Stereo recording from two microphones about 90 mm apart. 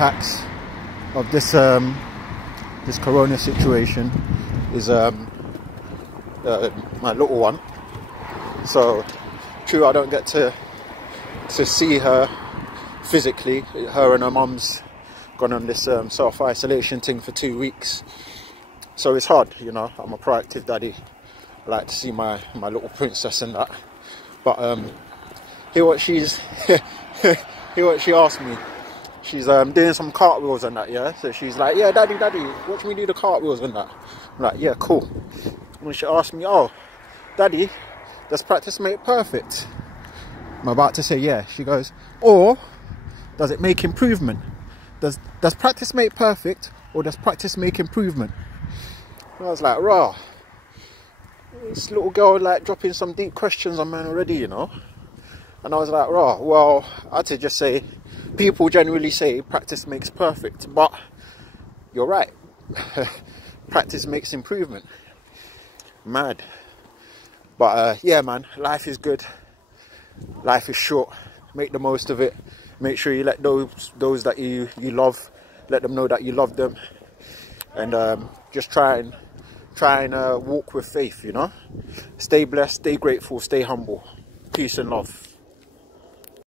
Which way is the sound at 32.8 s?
55° right (ahead or behind).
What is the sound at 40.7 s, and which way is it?
Speech, 50° right (ahead or behind).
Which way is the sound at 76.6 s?
30° right (ahead or behind).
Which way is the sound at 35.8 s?
25° right (ahead or behind).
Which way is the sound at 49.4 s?
40° right (ahead or behind).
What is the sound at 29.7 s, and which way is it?
Speech, 35° right (ahead or behind).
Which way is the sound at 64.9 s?
40° right (ahead or behind).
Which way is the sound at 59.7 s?
35° right (ahead or behind).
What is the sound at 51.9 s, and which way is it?
Speech, 50° right (ahead or behind).